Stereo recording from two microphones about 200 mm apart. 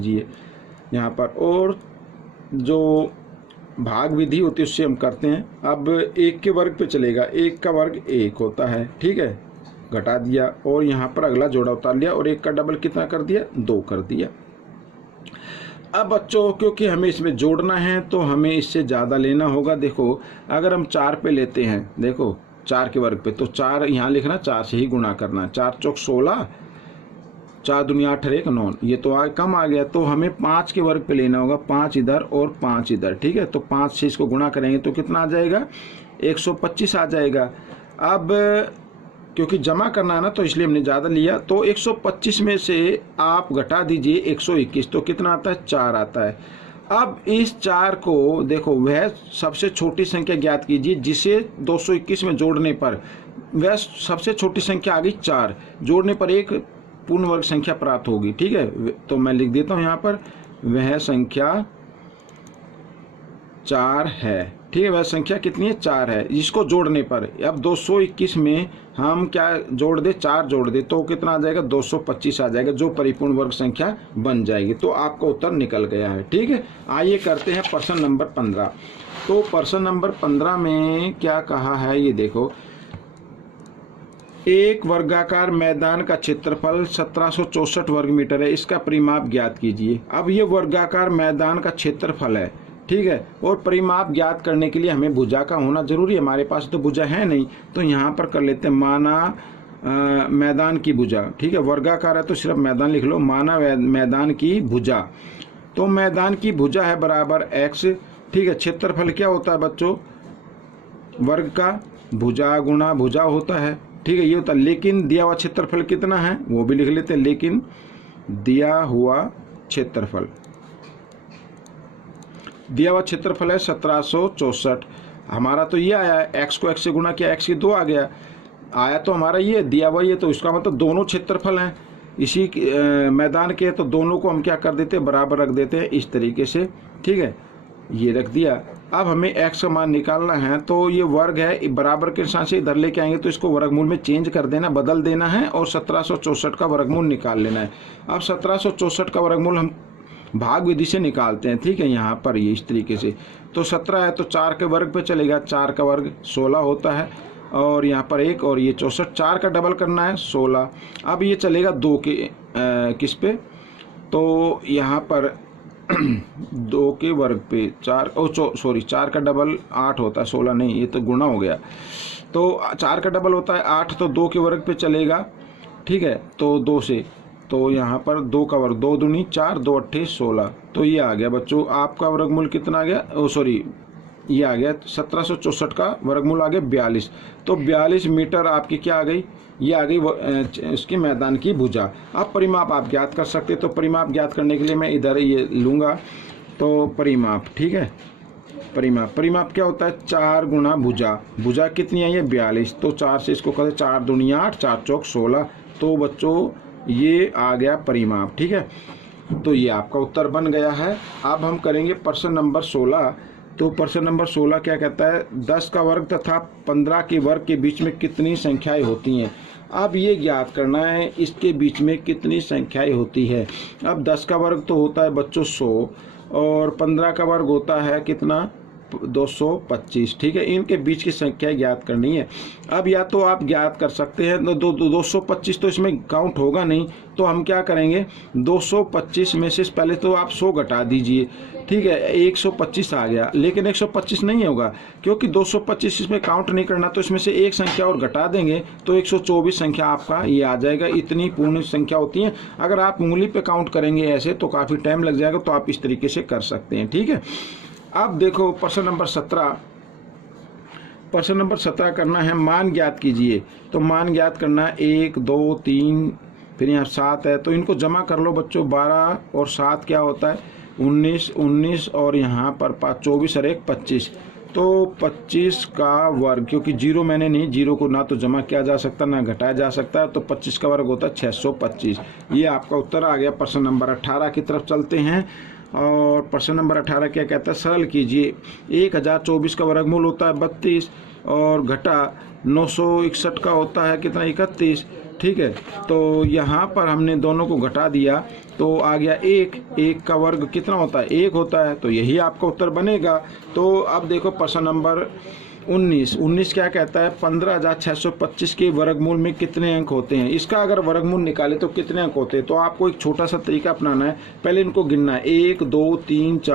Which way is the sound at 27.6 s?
30° left (ahead or behind).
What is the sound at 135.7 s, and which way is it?
Speech, 35° left (ahead or behind).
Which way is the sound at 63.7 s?
35° left (ahead or behind).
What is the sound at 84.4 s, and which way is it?
Speech, 40° left (ahead or behind).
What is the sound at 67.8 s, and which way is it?
Speech, 35° left (ahead or behind).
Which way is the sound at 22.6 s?
30° left (ahead or behind).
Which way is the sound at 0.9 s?
35° left (ahead or behind).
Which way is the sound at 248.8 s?
35° left (ahead or behind).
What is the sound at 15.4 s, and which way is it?
Speech, 30° left (ahead or behind).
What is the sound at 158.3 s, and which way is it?
Speech, 35° left (ahead or behind).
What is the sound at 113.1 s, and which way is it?
A man's voice, 40° left (ahead or behind).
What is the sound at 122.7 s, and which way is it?
A man's voice, 35° left (ahead or behind).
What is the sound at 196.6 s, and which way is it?
Speech, 45° left (ahead or behind).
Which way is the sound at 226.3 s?
35° left (ahead or behind).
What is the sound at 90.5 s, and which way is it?
A man's voice, 40° left (ahead or behind).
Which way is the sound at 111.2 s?
40° left (ahead or behind).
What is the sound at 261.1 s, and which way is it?
A man's voice, 45° left (ahead or behind).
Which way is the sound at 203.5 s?
40° left (ahead or behind).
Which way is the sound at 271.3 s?
35° left (ahead or behind).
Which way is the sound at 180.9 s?
35° left (ahead or behind).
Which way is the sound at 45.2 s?
35° left (ahead or behind).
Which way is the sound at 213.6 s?
45° left (ahead or behind).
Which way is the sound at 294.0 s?
40° left (ahead or behind).